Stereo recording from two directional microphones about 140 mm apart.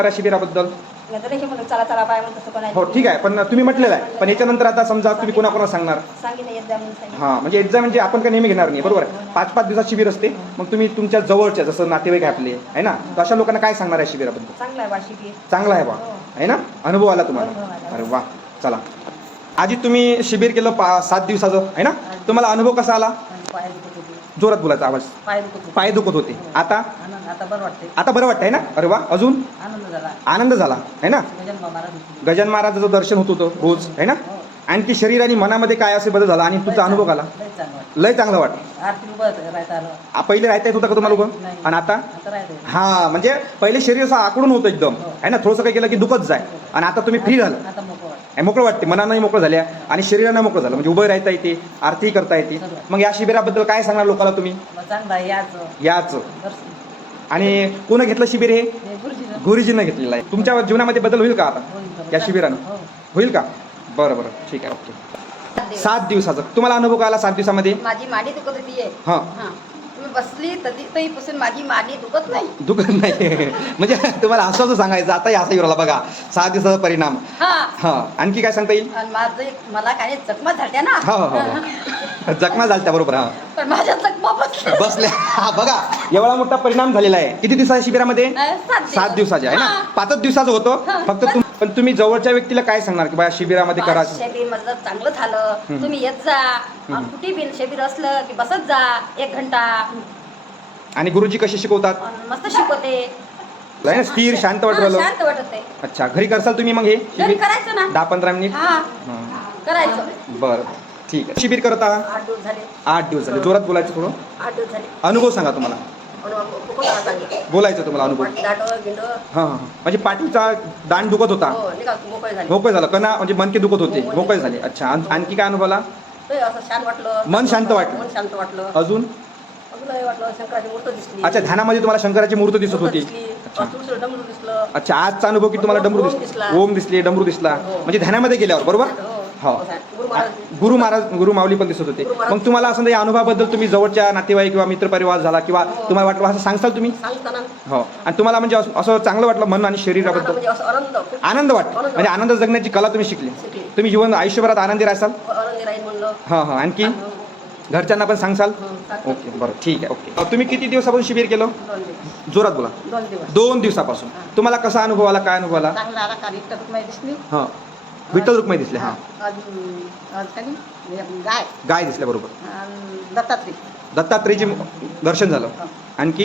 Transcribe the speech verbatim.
शिबिराबद्दल हो ठीक आहे, पण तुम्ही म्हटलेलं आहे, पण याच्यानंतर आता समजा तुम्ही कोणाकोणा सांगणार? हां, म्हणजे एक्झाम म्हणजे आपण काय नेहमी घेणार नाही, बरोबर आहे. पाच पाच दिवसात शिबिर असते, मग तुम्ही तुमच्या जवळच्या जसं नातेवाईक आपले आहे ना, तर अशा लोकांना काय सांगणार आहे शिबिराबद्दल? चांगला आहे बा, आहे ना, अनुभव आला तुम्हाला? अरे वा, चला. आजी तुम्ही शिबिर केलं पा सात दिवसाचं आहे ना, तुम्हाला अनुभव कसा आला? जोरात बोलायचा आवाज. पाय दुखत होते, आता आता बरं वाटतंय ना? अरे वा, अजून आनंद झाला आहे ना? गजानन महाराजाचं दर्शन होत होतं रोज आहे ना? आणखी शरीर आणि मनामध्ये काय असे बदल झाला आणि तुमचा अनुभव आला? लय चांगलं वाटतं. पहिले राहता येत होतं का तुम्हाला लोक? आणि आता? हा, म्हणजे पहिले शरीर असं आकडून होतं एकदम आहे ना, थोडंसं काही केलं की दुखत जाय, आणि आता तुम्ही फ्री झालं, मोकळं वाटते, मनानंही मोकळं झाल्या आणि शरीरानं मोकळं झालं, म्हणजे उभं राहता येते, आरती करता येते. मग या शिबिराबद्दल काय सांगणार लोकांना तुम्ही? याच. आणि कोण घेतलं शिबिर? हे गुरुजीनं घेतलेलं आहे. तुमच्या जीवनामध्ये बदल होईल का आता या शिबिरानं? होईल का? बरं बरं, ठीक आहे, ओके. सात दिवसाचं तुम्हाला अनुभव काय आला सात दिवसामध्ये? माझी माडी दुखत होती. हां, तुम्ही बसली तरीपासून माझी माडी दुखत नाही. दुखत नाही म्हणजे तुम्हाला असं सांगायचं, आता असं येऊ राहिला बघा सात दिवसाचा परिणाम. हां, आणखी काय सांगता येईल? माझं मला काय जखमा झाल्या ना. हो हो, जखमा झाल्या, बरोबर. हां, पण माझ्या जखमा बसल्या बसल्या हा बघा, एवढा मोठा परिणाम झालेला आहे. किती दिवसाच्या शिबिरामध्ये? सात दिवसाचे आहे ना, पाचच दिवसाचं होतं फक्त. पण तुम्ही जवळच्या व्यक्तीला काय सांगणार की बा शिबिरामध्ये करा? शिबिर माझं चांगलं झालं, तुम्ही येत जा, कुठे बिन शिबिर असलं की बसत जा एक घंटा. आणि गुरुजी कसे शिकवतात? मस्त शिकवते, स्थिर शांत वाटत शांत वाटत. अच्छा, घरी करसाल तुम्ही मग हे शिबिर? करायचं ना, दहा पंधरा मिनिट करायचं. बरं, ठीक आहे. शिबिर करत आहात? आठ दिवस झाले. आठ दिवस झाले, जोरात बोलायचं थोडं. आठ दिवस झाले. अनुभव सांगा तुम्हाला, बोलायचं तुम्हाला अनुभव. हां हां, म्हणजे पाठीचा दांड दुखत होता, मोकळे झालं, कणा म्हणजे मनके दुखत होते, मोकळे झाले. अच्छा, आणखी काय अनुभव आला? मन शांत वाटलं. अजून? अच्छा, ध्यानामध्ये तुम्हाला शंकराची मूर्त दिसत होती. अच्छा, आजचा अनुभव की तुम्हाला डमरू दिसला? ओम दिसले, डमरू दिसला, म्हणजे ध्यानामध्ये गेल्यावर, बरोबर. हो, गुरु महाराज, गुरु माऊली पण दिसत होते. मग तुम्हाला असं या अनुभवाबद्दल तुम्ही जवळच्या नातेवाईक किंवा मित्रपरिवार झाला किंवा तुम्हाला वाटलं असं सांगताल तुम्ही? हो, आणि तुम्हाला म्हणजे असं चांगलं वाटलं मन आणि शरीराबद्दल? आनंद वाटतो, म्हणजे आनंद जगण्याची कला तुम्ही शिकली. तुम्ही जीवन आयुष्यभरात आनंदी राहाल. हां हां, आणखी घरच्यांना पण सांगसाल? ओके, बरं, ठीक आहे, ओके. तुम्ही किती दिवसापासून शिबिर केलं? जोरात बोला. दोन दिवसापासून. तुम्हाला कसा अनुभव आला? काय अनुभव आला? हां, विठ्ठल रुक्माई दिसले. हां, गाय गाय दिसल्या, बरोबर. दत्तात्रय दत्तात्रयचे दर्शन झालं. आणखी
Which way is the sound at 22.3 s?
10° right (ahead or behind).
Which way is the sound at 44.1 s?
15° right (ahead or behind).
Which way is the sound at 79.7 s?
Centre (ahead or behind).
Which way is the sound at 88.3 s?
5° right (ahead or behind).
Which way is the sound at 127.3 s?
10° right (ahead or behind).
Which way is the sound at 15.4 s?
15° right (ahead or behind).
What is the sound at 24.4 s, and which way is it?
A man's voice, 15° right (ahead or behind).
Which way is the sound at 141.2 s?
15° right (ahead or behind).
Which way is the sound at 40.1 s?
25° right (ahead or behind).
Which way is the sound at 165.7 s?
Centre (ahead or behind).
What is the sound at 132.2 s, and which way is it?
A man's voice, 20° right (ahead or behind).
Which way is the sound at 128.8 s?
25° right (ahead or behind).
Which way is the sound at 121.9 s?
Centre (ahead or behind).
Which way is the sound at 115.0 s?
10° right (ahead or behind).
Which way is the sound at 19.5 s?
5° right (ahead or behind).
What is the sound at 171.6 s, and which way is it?
A man's voice, 15° right (ahead or behind).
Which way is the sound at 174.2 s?
20° right (ahead or behind).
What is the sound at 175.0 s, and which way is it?
A man's voice, 10° right (ahead or behind).